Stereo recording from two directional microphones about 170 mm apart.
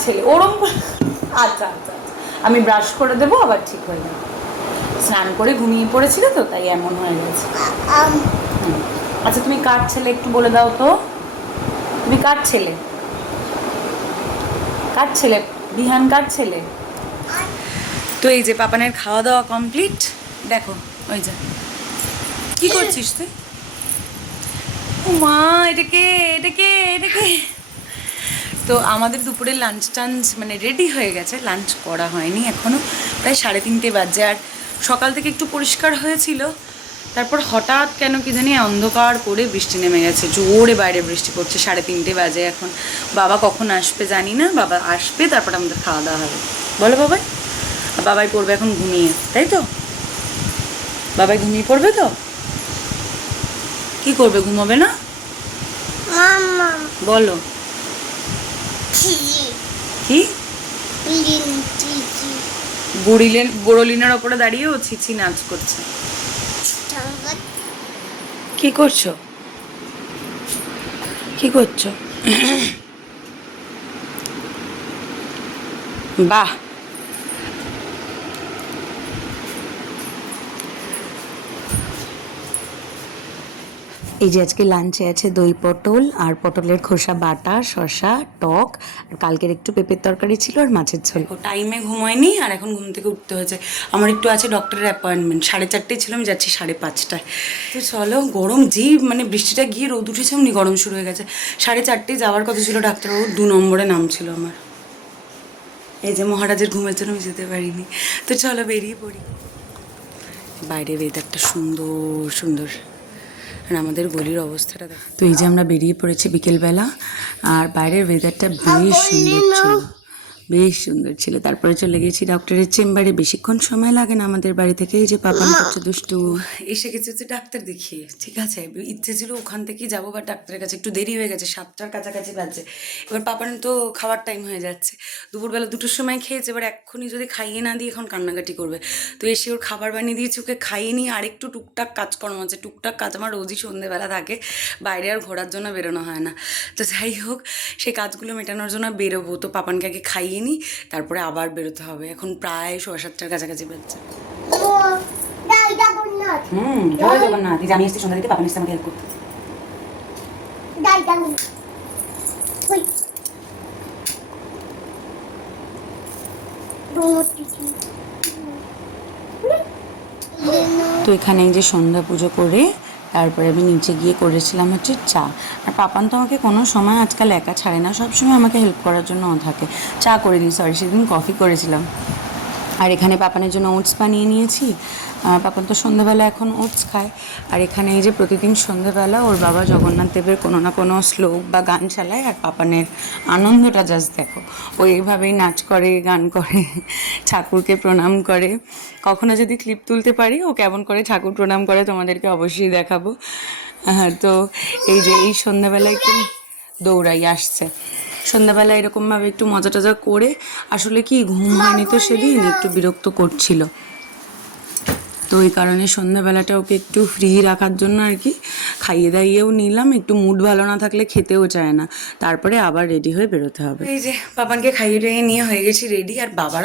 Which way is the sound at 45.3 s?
5° right (ahead or behind).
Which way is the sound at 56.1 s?
10° left (ahead or behind).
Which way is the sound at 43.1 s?
Centre (ahead or behind).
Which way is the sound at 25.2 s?
15° right (ahead or behind).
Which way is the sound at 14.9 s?
25° right (ahead or behind).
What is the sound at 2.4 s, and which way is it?
A woman's voice, 20° right (ahead or behind).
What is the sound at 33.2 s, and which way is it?
Speech, centre (ahead or behind).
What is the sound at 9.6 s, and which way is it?
A woman's voice, 20° right (ahead or behind).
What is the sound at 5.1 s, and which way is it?
A woman's voice, 25° right (ahead or behind).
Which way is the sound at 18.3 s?
5° right (ahead or behind).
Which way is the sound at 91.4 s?
5° right (ahead or behind).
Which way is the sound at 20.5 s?
15° right (ahead or behind).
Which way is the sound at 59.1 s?
20° left (ahead or behind).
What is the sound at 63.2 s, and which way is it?
Speech, 5° right (ahead or behind).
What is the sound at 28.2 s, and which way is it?
Speech, centre (ahead or behind).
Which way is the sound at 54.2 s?
10° right (ahead or behind).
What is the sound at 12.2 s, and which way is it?
A woman's voice, 25° right (ahead or behind).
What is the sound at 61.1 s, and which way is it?
A child's voice, 20° left (ahead or behind).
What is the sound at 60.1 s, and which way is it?
Speech, 10° right (ahead or behind).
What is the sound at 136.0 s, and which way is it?
Speech, 5° right (ahead or behind).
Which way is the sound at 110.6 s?
5° right (ahead or behind).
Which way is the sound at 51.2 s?
5° right (ahead or behind).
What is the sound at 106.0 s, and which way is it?
A woman's voice, centre (ahead or behind).